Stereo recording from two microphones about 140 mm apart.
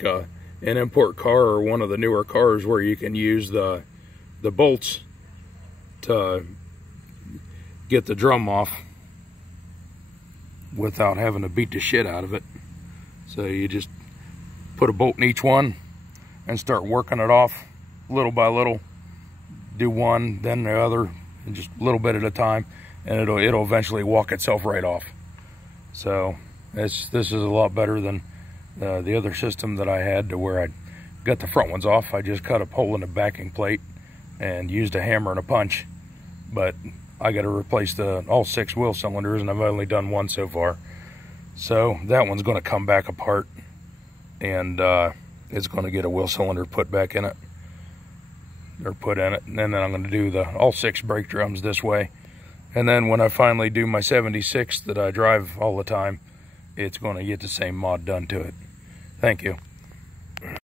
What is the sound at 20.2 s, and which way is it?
Speech, 15° right (ahead or behind).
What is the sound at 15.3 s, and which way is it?
Speech, 30° right (ahead or behind).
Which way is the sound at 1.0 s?
35° left (ahead or behind).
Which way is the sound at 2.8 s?
Centre (ahead or behind).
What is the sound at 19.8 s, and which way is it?
Speech, 20° right (ahead or behind).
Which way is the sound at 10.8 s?
15° right (ahead or behind).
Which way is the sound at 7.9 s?
5° left (ahead or behind).